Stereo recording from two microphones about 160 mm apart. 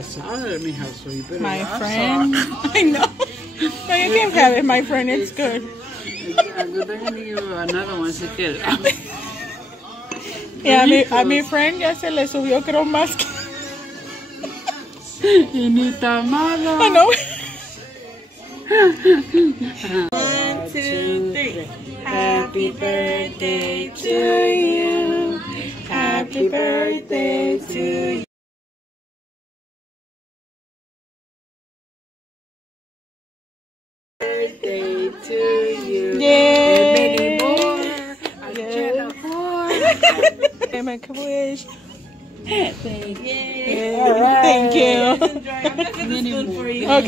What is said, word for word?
My friend. I know. No, you can have it, my friend. It's good. Yo tengo que llevar nada más si quieres. Y a mi, a mi friend ya se le subió, creo, más que... Y ni está malo. I know. One, two, three. Happy birthday to you. Happy birthday to you. Birthday to you. Yeah. Many more. Yeah. Make a wish. Thank you. Yeah. All right. Thank you. Enjoy. I'm gonna get the spoon for you. Okay.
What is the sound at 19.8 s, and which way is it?
Speech, centre (ahead or behind).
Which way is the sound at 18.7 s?
15° right (ahead or behind).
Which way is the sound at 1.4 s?
Centre (ahead or behind).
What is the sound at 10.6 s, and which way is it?
Speech, 10° left (ahead or behind).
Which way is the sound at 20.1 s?
25° right (ahead or behind).